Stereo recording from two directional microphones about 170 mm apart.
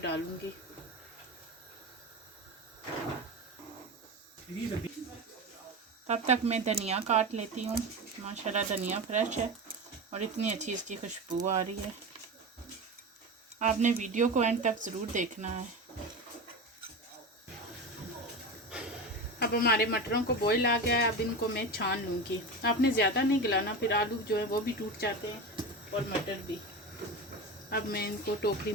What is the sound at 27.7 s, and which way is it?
Speech, 65° left (ahead or behind).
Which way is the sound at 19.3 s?
70° left (ahead or behind).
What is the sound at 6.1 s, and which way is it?
Speech, 40° right (ahead or behind).